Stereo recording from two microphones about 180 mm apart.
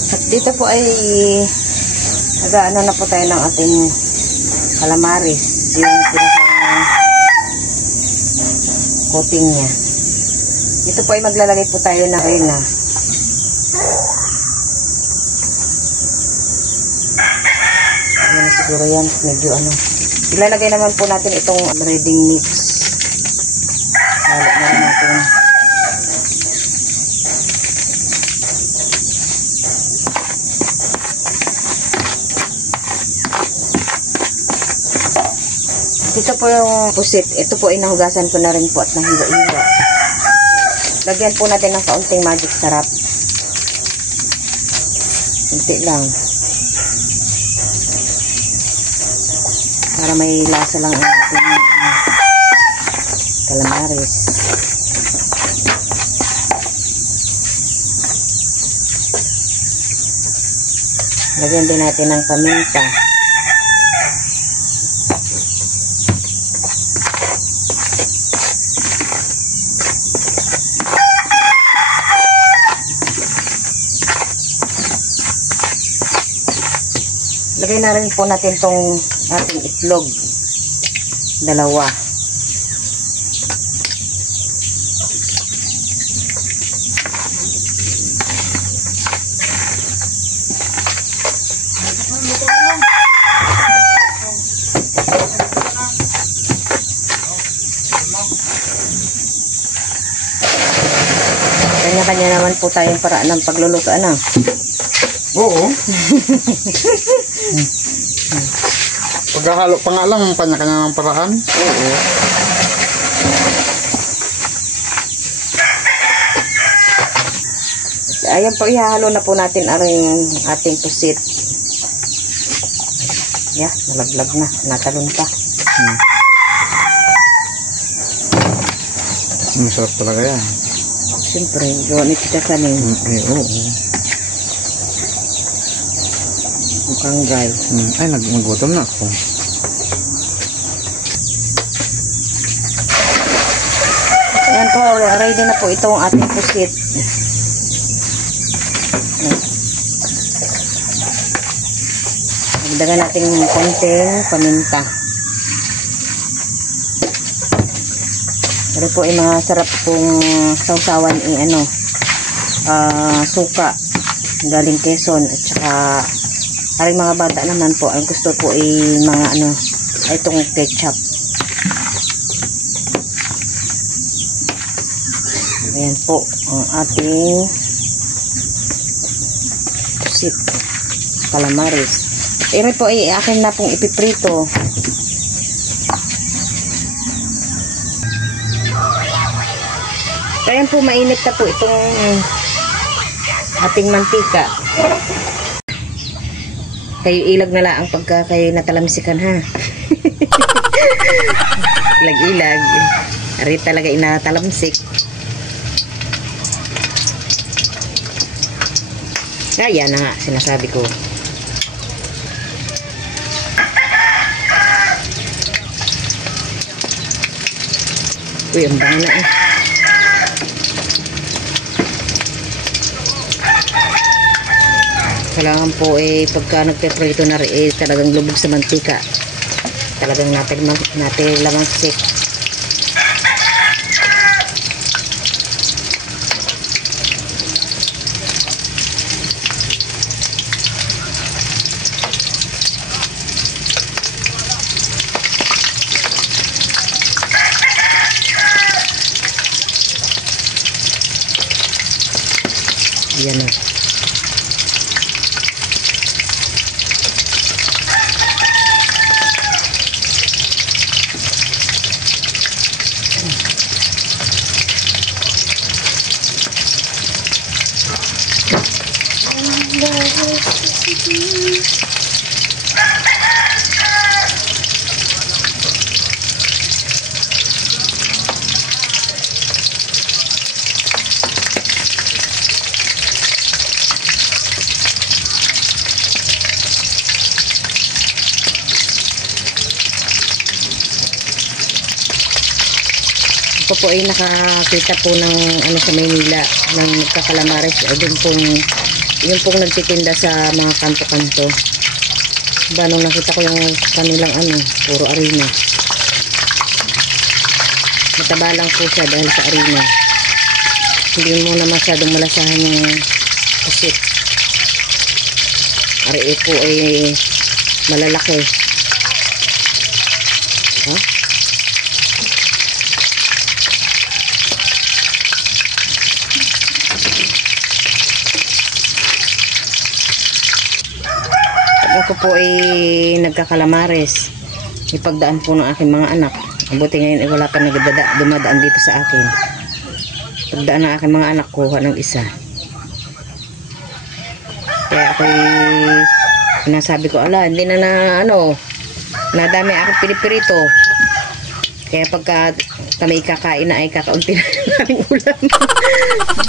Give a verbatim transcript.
At dito po ay nag-ano na po tayo ng ating calamaris, yung pinakang coating niya. Dito po ay maglalagay po tayo na harina. Ano na siguro yan, medyo ano. Ilalagay naman po natin itong breading mix. Halo na rin natin. Ito po yung pusit. Ito po ay nahugasan ko na rin po at nahiwa-hiwa. Lagyan po natin ng kaunting magic sarap. Kunti lang. Para may lasa lang ang ating uh, calamaris. Lagyan din natin ng paminta. Lagay na rin po natin tong ating itlog. Dalawa. Kanya-kanya naman po tayong paraan ng pagluluto, ano? Oo. Paghahalo pa nga lang, kanya-kanya ng paraan. Oo. Ayan po, ihahalo na po natin ang ating pusit. Yeah, nalaglag na. Natalon pa. Hmm. Masarap talaga yan. Siyempre, gawa ni Tita Saning. Eh, oo. Mukhang guys. Hmm. Ay, nag-magutom na ako. Ayan po, ready na po itong ating pusit. Dagdagan natin konting paminta. Pero po ay mga sarap pong sausawan eh, ano, uh, suka galing Quezon at saka aring mga bata naman po ang gusto po ay mga ano, itong ketchup. Ayan po ang ating pusit calamaris. Ere po ay akin na pong ipiprito. Ayan po, mainit na po itong ating mantika. Kayo ilag na lang pagka kayo natalamsikan ha. Ilag-ilag. Ari talaga inatalamsik. Kaya na nga sinasabi ko. Uy, ang bango na eh. Kailangan po eh pagka nagpeprito na eh talagang lubog sa mantika. Talagang natin natin lamang sik. Yan na. Ako po ay nakakita po ng ano sa Maynila ng nagkakalamares ay dun pong yung pong nagtitinda sa mga kanto-kanto. Ba nung nakita ko yung kanilang ano puro arena, mataba lang po siya dahil sa arena, hindi mo na masyadong malasahan yung kusit. Ari po ay malalaki ha? Ako po ay nagkakalamares, ipagdaan po ng aking mga anak. Ang buti ngayon ay wala pa nagdada, dumadaan dito sa akin. Pagdaan ng aking mga anak, kuha ng isa. Kaya ako ay sinasabi ko, ala, hindi na na ano, nadami aking pinipirito. Kaya pagka kami kakain na ay kakaunti na namin ulam.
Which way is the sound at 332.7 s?
65° right (ahead or behind).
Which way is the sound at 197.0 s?
50° right (ahead or behind).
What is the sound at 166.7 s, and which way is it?
Cricket, 15° right (ahead or behind).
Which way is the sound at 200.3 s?
Centre (ahead or behind).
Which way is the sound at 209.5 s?
65° right (ahead or behind).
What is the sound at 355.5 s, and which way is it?
Frog, centre (ahead or behind).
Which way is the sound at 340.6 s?
65° right (ahead or behind).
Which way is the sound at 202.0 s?
50° right (ahead or behind).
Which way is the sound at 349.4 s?
70° right (ahead or behind).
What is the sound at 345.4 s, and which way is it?
Speech, 65° right (ahead or behind).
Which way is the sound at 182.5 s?
30° right (ahead or behind).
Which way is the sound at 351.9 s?
70° right (ahead or behind).